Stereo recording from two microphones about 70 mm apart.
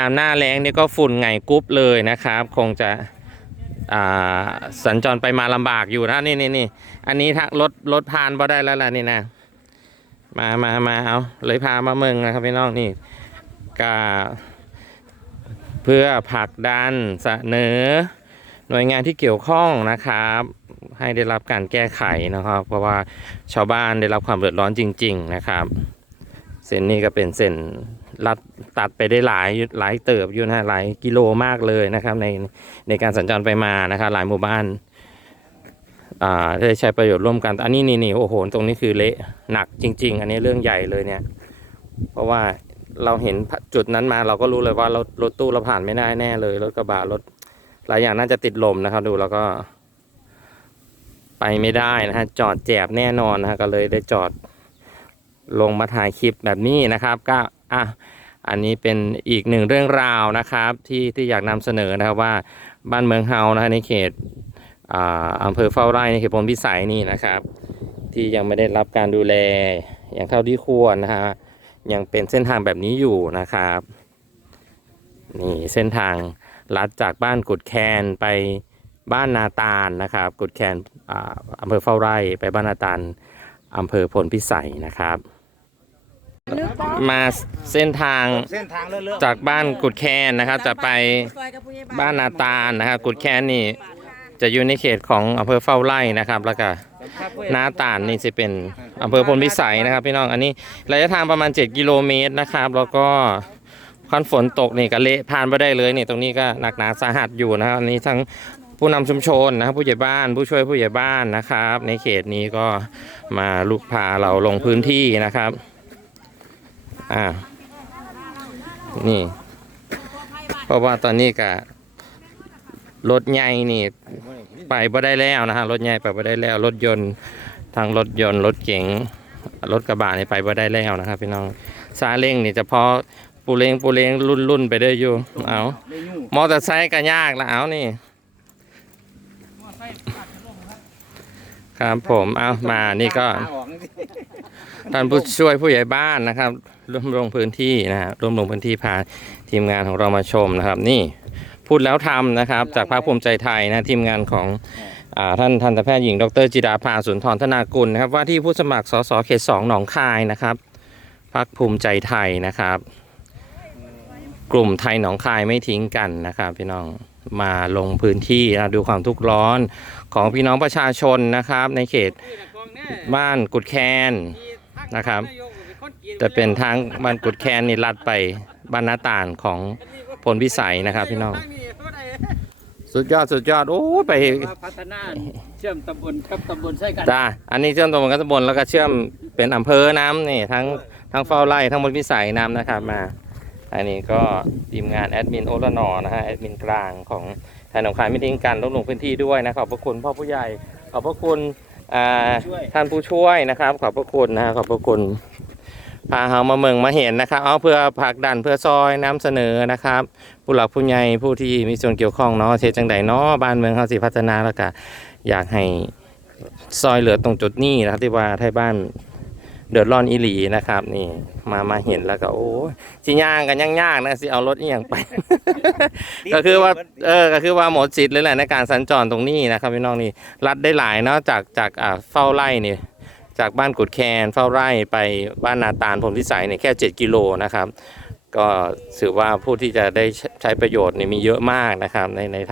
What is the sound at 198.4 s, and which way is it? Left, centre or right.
Speech, centre.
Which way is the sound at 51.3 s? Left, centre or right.
Right.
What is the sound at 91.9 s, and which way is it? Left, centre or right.
Speech, right.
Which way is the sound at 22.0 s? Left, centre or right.
Right.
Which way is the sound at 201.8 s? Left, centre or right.
Centre.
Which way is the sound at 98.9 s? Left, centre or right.
Right.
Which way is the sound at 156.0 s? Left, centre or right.
Centre.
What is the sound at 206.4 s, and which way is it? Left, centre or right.
Speech, centre.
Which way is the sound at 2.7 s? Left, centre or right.
Right.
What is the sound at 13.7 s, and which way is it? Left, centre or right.
Speech, right.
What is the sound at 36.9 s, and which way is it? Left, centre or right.
Speech, right.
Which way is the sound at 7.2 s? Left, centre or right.
Right.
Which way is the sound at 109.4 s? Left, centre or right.
Right.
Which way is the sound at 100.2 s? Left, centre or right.
Centre.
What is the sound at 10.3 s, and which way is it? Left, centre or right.
Speech, right.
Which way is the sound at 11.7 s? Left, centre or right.
Right.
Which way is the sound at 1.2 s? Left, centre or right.
Centre.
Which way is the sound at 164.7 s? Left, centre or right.
Centre.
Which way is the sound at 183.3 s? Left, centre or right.
Right.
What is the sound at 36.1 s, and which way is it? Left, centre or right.
Speech, centre.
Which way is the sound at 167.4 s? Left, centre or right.
Right.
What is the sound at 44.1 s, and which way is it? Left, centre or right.
Speech, right.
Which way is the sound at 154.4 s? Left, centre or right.
Right.